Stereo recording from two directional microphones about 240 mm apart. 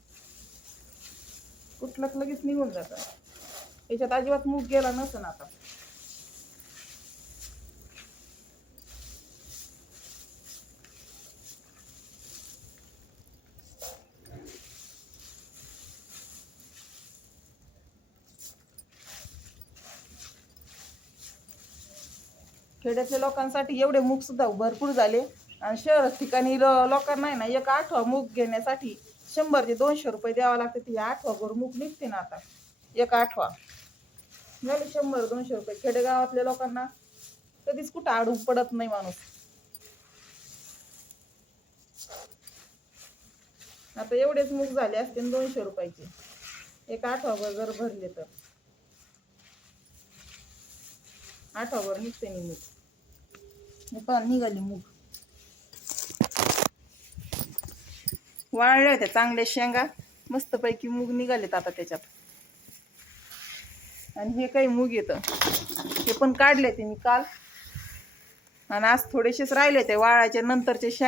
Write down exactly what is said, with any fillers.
कुठलाच लगेच निघून जात. याच्यात अजिबात मूग गेला नसेल आता. खेड्यातल्या लोकांसाठी एवढे मूग सुद्धा भरपूर झाले आणि शहर ठिकाणी लोकांना आहे ना एक आठवा मूग घेण्यासाठी शंभर ते दोनशे रुपये द्यावा लागते. ती आठवा भर मूग निघते ना आता. एक आठवा झाले शंभर दोनशे रुपये. खेडेगावातल्या लोकांना कधीच कुठं अडून पडत नाही माणूस. आता एवढेच मूग झाले असते दोनशे रुपयाचे एक आठवा भर जर भरले तर. आठवाभर निघते नाही मूग. पण निघाली मूग. वाळले होते चांगले शेंगा मस्तपैकी मूग निघालेत आता त्याच्यात. आणि हे काही मूग येतं हे पण काढले ते मी काल. आणि आज थोडेसेच राहिले ते वाळायचे नंतरचे शेंगा.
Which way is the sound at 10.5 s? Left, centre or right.
Centre.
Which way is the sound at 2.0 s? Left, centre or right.
Centre.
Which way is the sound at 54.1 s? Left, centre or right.
Centre.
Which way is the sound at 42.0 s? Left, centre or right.
Centre.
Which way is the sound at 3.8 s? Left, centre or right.
Centre.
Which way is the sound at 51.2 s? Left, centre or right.
Centre.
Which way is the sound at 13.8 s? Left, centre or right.
Centre.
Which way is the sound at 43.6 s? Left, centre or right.
Centre.